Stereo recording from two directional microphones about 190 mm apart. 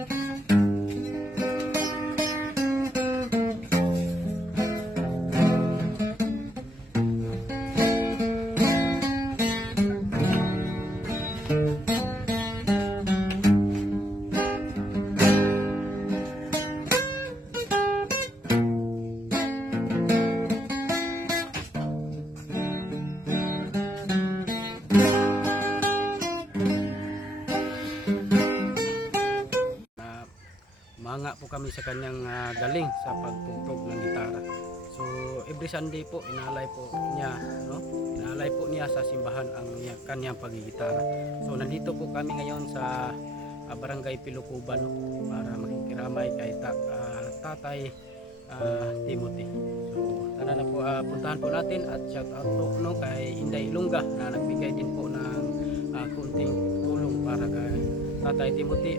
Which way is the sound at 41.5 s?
5° right (ahead or behind).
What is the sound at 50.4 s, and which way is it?
Speech, 5° left (ahead or behind).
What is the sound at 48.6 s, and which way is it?
Speech, 5° left (ahead or behind).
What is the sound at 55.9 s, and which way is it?
Music, 5° left (ahead or behind).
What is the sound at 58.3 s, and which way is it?
Speech, 5° left (ahead or behind).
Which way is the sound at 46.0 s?
Centre (ahead or behind).